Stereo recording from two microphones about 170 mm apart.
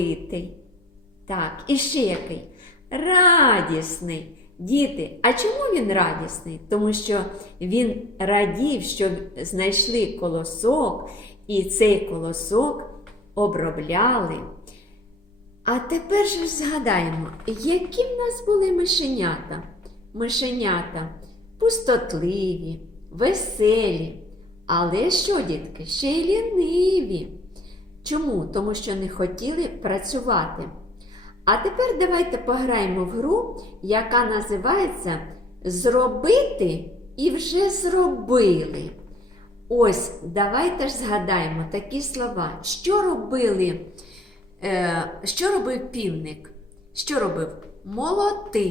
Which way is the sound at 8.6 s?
30° left (ahead or behind).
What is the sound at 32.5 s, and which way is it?
A woman's voice, 25° right (ahead or behind).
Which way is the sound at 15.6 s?
30° left (ahead or behind).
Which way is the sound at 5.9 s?
25° left (ahead or behind).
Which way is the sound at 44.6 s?
Centre (ahead or behind).